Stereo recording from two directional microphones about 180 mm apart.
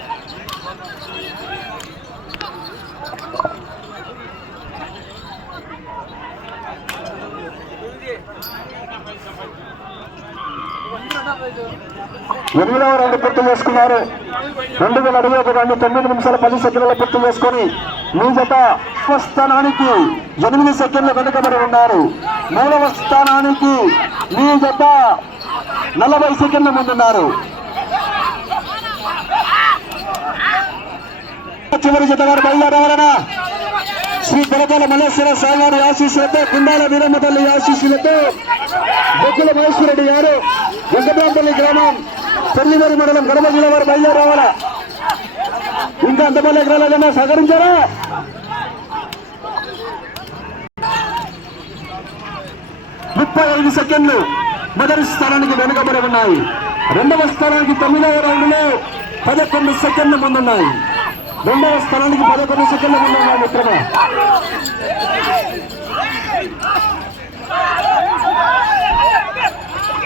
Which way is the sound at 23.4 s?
20° left (ahead or behind).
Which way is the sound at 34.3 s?
50° left (ahead or behind).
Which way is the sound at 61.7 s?
40° left (ahead or behind).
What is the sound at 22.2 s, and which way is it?
Basketball bounce, centre (ahead or behind).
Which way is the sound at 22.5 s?
20° left (ahead or behind).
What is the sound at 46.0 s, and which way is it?
A man's voice, 40° left (ahead or behind).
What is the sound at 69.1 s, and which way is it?
Vehicle, 5° right (ahead or behind).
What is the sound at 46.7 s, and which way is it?
A man's voice, 35° left (ahead or behind).